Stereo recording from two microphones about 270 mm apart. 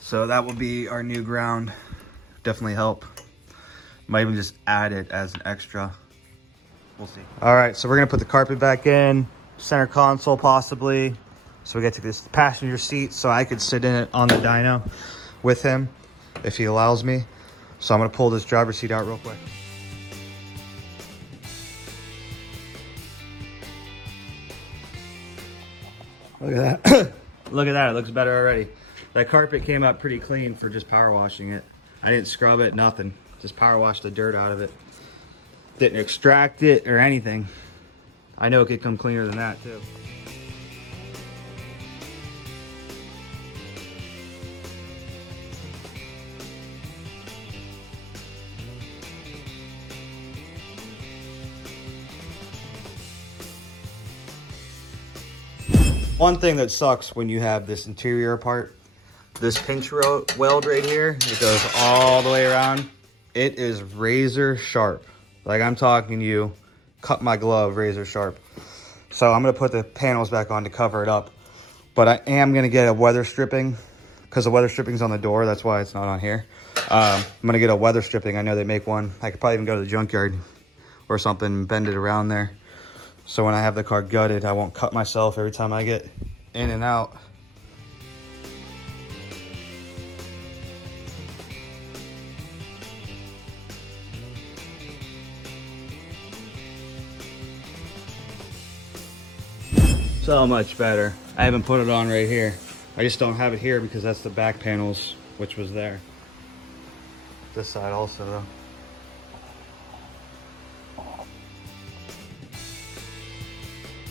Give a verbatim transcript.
So that will be our new ground. Definitely help. Might even just add it as an extra. We'll see. All right, so we're gonna put the carpet back in, center console possibly. So we get to this passenger seat so I could sit in it on the dyno with him if he allows me. So I'm gonna pull this driver's seat out real quick. Look at that. Look at that, it looks better already. That carpet came out pretty clean for just power washing it. I didn't scrub it, nothing. Just power washed the dirt out of it. Didn't extract it or anything. I know it could come cleaner than that too. One thing that sucks when you have this interior part, this pinch weld right here, it goes all the way around. It is razor sharp. Like I'm talking to you, cut my glove razor sharp. So I'm gonna put the panels back on to cover it up. But I am gonna get a weather stripping because the weather stripping's on the door. That's why it's not on here. Um, I'm gonna get a weather stripping. I know they make one. I could probably even go to the junkyard or something and bend it around there. So when I have the car gutted, I won't cut myself every time I get in and out. So much better. I haven't put it on right here. I just don't have it here because that's the back panels, which was there. This side also though.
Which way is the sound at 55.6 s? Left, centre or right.
Centre.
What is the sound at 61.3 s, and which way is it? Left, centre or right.
Dishes, centre.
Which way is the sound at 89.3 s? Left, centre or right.
Centre.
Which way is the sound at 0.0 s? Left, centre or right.
Centre.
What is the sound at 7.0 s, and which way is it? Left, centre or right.
Speech, centre.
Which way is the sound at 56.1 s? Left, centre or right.
Centre.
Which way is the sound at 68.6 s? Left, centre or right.
Centre.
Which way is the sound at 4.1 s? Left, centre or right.
Centre.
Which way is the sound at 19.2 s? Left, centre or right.
Centre.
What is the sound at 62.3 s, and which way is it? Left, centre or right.
Speech, centre.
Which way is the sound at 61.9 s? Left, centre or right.
Left.